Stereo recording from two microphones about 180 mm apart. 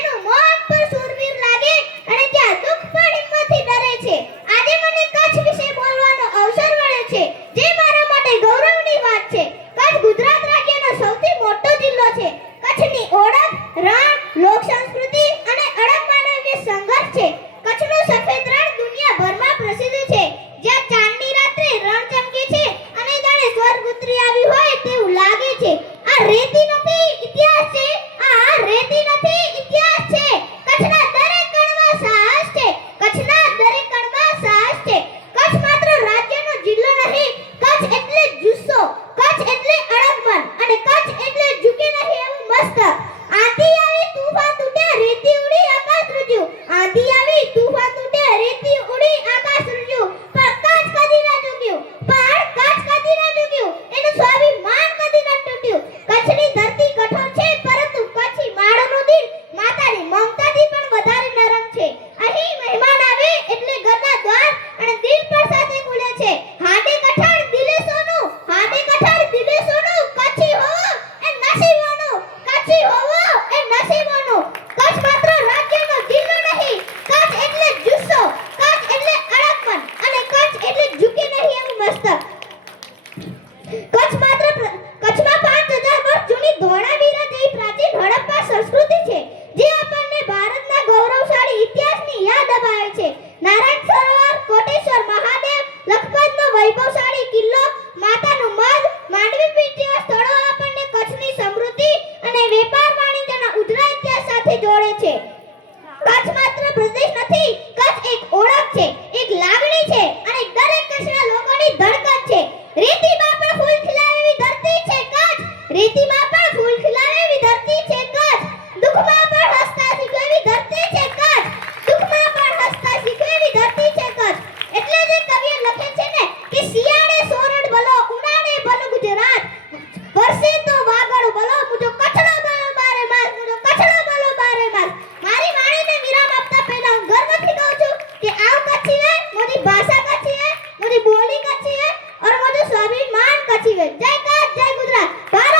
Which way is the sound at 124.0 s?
45° left (ahead or behind).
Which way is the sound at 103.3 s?
45° left (ahead or behind).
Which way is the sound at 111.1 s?
45° left (ahead or behind).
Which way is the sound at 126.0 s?
45° left (ahead or behind).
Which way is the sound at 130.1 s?
45° left (ahead or behind).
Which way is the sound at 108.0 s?
45° left (ahead or behind).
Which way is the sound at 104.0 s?
45° left (ahead or behind).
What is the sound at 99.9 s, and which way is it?
Child singing, 45° left (ahead or behind).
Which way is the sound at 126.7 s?
45° left (ahead or behind).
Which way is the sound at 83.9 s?
45° left (ahead or behind).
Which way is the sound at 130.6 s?
45° left (ahead or behind).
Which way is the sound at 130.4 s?
25° left (ahead or behind).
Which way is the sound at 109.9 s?
45° left (ahead or behind).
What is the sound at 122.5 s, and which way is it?
Children playing, 45° left (ahead or behind).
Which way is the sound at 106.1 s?
45° left (ahead or behind).